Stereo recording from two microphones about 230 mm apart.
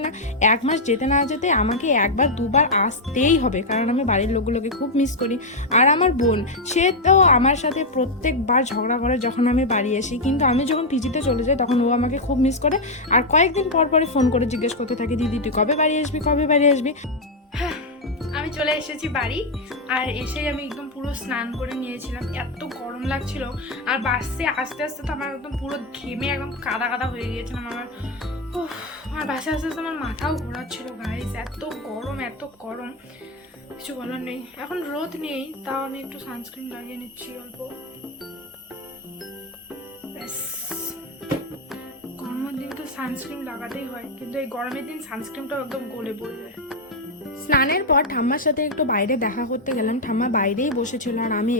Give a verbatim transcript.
না। এক মাস যেতে না যেতে আমাকে একবার দুবার আসতেই হবে, কারণ আমি বাড়ির লোকগুলোকে খুব মিস করি। আর আমার বোন, সে তো আমার সাথে প্রত্যেকবার ঝগড়া করে যখন আমি বাড়ি আসি, কিন্তু আমি যখন পিজিতে চলে যাই তখন ও আমাকে খুব মিস করে। আর কয়েকদিন পর পরে ফোন করে জিজ্ঞেস করতে থাকে, দিদি তুই কবে বাড়ি আসবি, কবে বাড়ি আসবি। হ্যাঁ, আমি চলে এসেছি বাড়ি। আর এসেই আমি একদম পুরো স্নান করে নিয়েছিলাম, এত গরম লাগছিল। আর বাসে আস্তে আস্তে তো আমার একদম পুরো ঘেমে একদম কাদা কাদা হয়ে গিয়েছিলাম। আমার আর বাসে আস্তে আস্তে আমার মাথাও ঘোরাচ্ছিল গাইস, এত গরম এত গরম কিছু বলার নেই। এখন রোদ নেই, তাও আমি একটু সানস্ক্রিন লাগিয়ে নিচ্ছি অল্প। গরমের দিন তো সানস্ক্রিন লাগাতেই হয়, কিন্তু এই গরমের দিন সানস্ক্রিনটাও একদম গলে পড়বে। স্নানের পর ঠাম্মার সাথে একটু বাইরে দেখা করতে গেলাম। ঠাম্মা বাইরেই বসেছিল আর আমি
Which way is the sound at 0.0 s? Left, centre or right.
Left.